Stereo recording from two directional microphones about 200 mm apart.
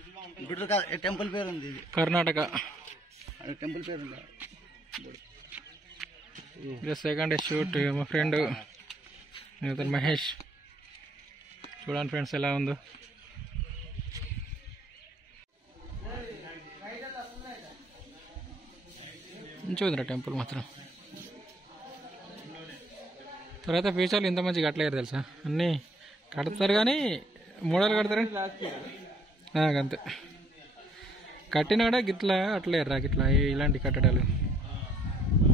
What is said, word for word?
Temple పేరు ఉంది, Karnataka temple పేరు ఉంది. సెకండ్ షూట్ మా ఫ్రెండ్ మహేష్. చూడండి ఫ్రెండ్స్ ఎలా ఉందో. మంచిగా ఉందిరా టెంపుల్ మాత్రం. తర్వాత ఫ్యూచర్లో ఇంత మంచి కట్టలేరు తెలుసా, అన్నీ కడతారు కానీ మూడలు కడతారు అంతే. కట్టినాడా గిట్లా అట్లేరు రా గిట్లా ఇలాంటి కట్టడాలు.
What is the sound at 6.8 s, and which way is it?
Speech, centre (ahead or behind).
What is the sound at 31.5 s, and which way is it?
Speech, centre (ahead or behind).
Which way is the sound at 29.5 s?
Centre (ahead or behind).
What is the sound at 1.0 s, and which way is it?
A man's voice, 25° left (ahead or behind).